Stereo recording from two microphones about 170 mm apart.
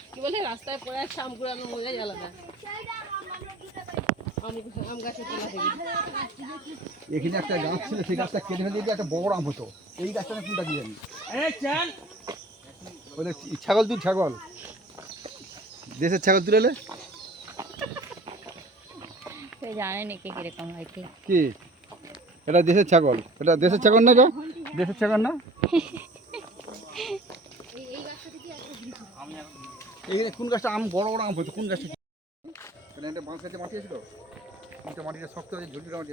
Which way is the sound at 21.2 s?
55° right (ahead or behind).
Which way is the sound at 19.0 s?
15° right (ahead or behind).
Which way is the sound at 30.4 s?
20° left (ahead or behind).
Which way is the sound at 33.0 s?
25° right (ahead or behind).